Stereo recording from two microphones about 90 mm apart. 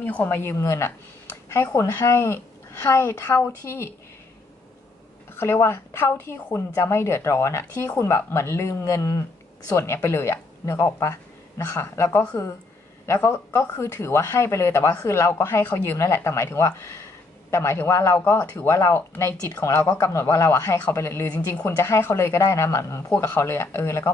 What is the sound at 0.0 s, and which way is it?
A woman's voice, 20° left (ahead or behind).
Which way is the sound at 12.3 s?
35° left (ahead or behind).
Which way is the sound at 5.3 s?
25° left (ahead or behind).